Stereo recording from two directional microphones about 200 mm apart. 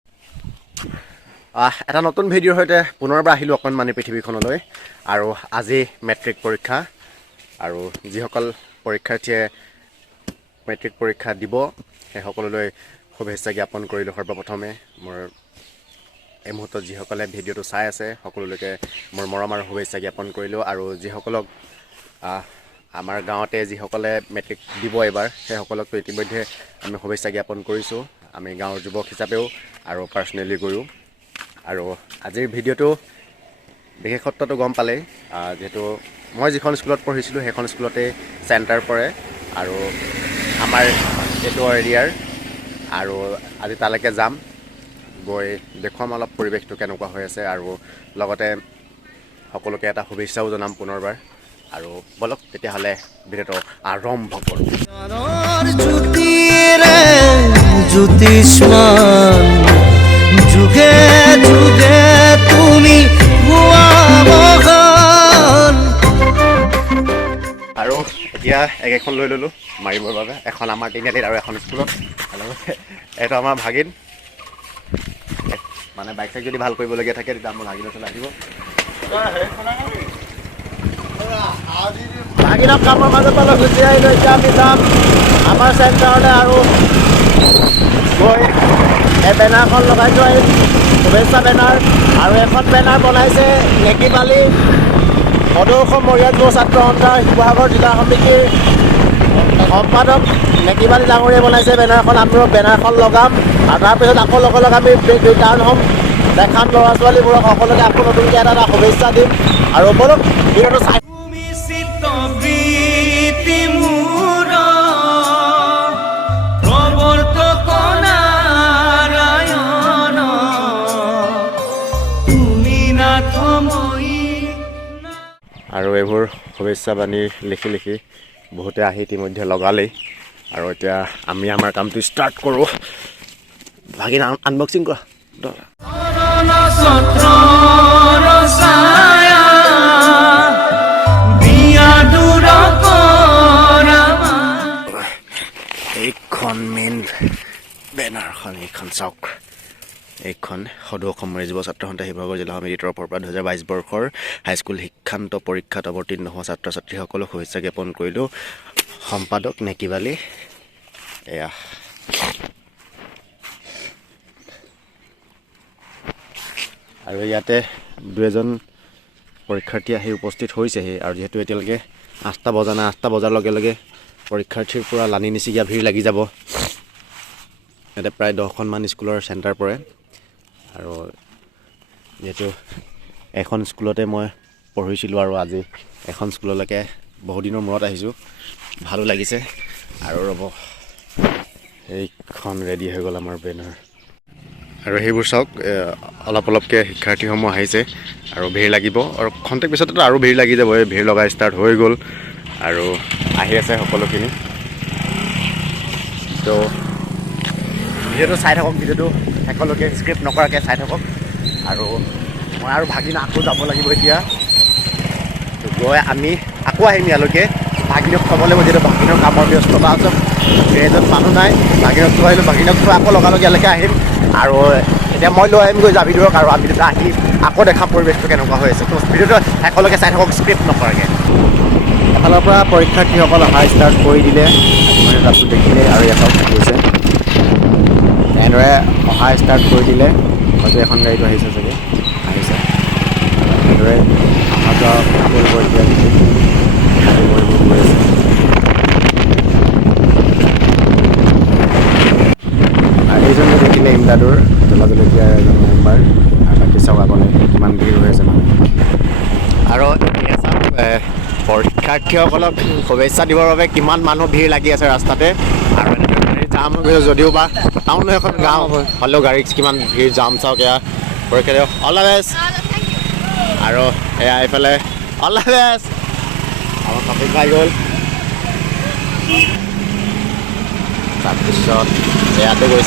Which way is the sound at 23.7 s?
5° right (ahead or behind).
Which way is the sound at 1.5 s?
5° right (ahead or behind).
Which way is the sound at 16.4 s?
5° right (ahead or behind).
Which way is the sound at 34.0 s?
10° right (ahead or behind).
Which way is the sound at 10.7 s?
10° right (ahead or behind).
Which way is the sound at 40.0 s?
55° right (ahead or behind).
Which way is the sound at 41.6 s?
15° right (ahead or behind).